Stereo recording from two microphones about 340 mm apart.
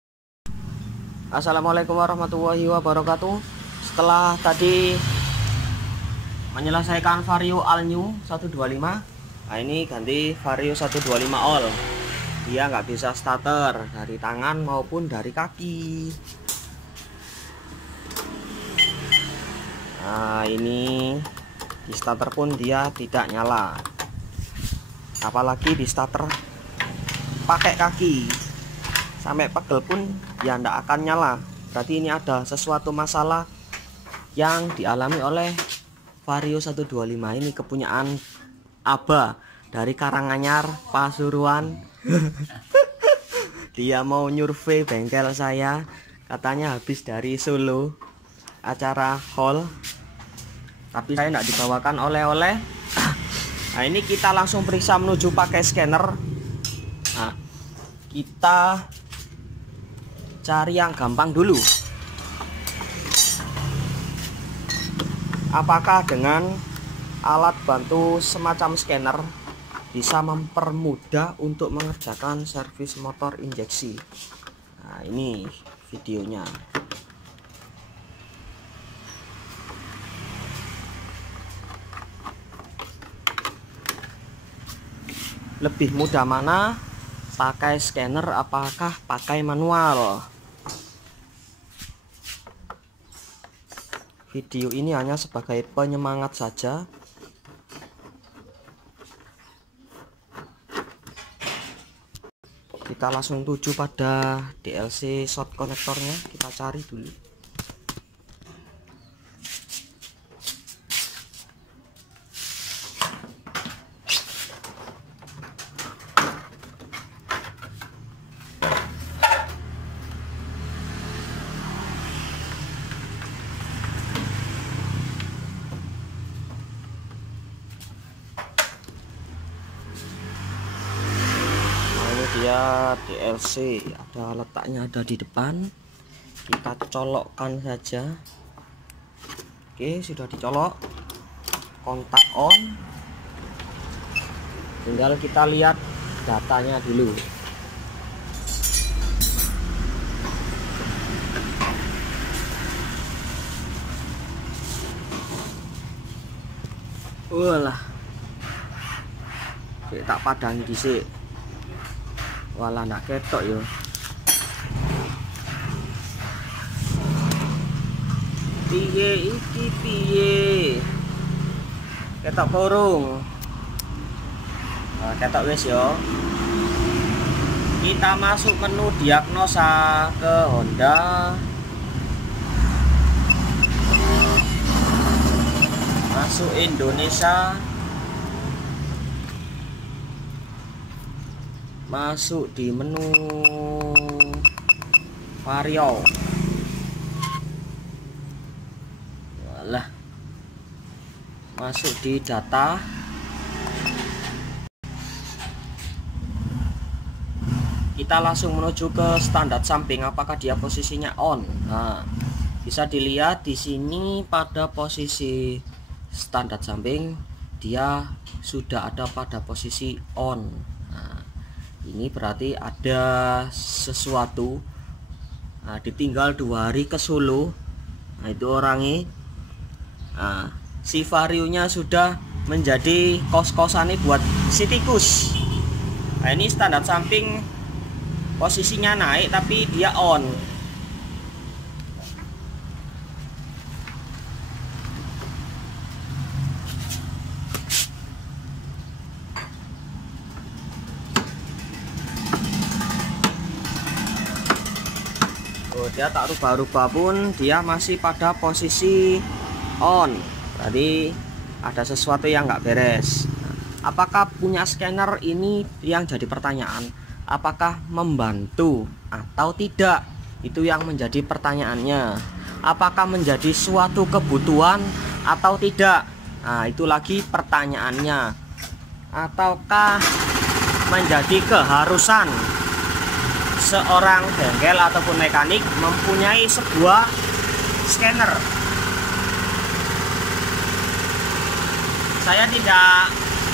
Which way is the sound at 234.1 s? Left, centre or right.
Centre.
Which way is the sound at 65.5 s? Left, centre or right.
Centre.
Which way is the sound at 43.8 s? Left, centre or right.
Centre.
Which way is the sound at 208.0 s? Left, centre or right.
Centre.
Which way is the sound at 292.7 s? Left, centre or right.
Centre.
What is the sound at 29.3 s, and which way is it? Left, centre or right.
Speech, centre.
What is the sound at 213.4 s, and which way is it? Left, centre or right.
Speech, right.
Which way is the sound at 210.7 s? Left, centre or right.
Right.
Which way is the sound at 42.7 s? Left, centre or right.
Centre.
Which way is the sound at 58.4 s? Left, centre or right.
Centre.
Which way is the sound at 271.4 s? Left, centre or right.
Centre.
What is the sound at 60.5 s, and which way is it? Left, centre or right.
Speech, centre.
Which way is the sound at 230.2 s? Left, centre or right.
Centre.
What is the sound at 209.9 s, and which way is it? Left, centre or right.
Speech, centre.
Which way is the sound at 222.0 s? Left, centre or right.
Centre.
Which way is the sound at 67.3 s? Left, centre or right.
Right.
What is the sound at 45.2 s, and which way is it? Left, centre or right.
Speech, centre.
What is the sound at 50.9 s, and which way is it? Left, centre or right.
Speech, centre.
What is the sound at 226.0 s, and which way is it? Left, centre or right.
Speech, centre.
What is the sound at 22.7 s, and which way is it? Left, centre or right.
Speech, centre.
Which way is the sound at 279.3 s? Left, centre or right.
Centre.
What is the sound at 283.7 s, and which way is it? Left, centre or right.
A man's voice, centre.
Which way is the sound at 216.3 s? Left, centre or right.
Centre.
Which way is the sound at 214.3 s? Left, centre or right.
Centre.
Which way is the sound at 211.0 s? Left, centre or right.
Centre.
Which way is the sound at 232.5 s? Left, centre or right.
Right.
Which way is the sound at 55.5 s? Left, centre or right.
Right.